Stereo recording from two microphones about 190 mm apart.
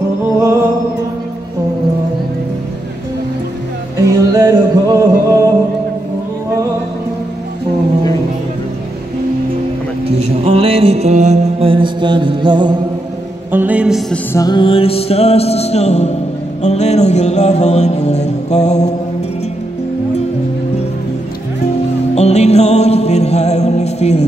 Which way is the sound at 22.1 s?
35° left (ahead or behind).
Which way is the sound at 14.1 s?
15° left (ahead or behind).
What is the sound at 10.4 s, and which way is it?
Mantra, 30° right (ahead or behind).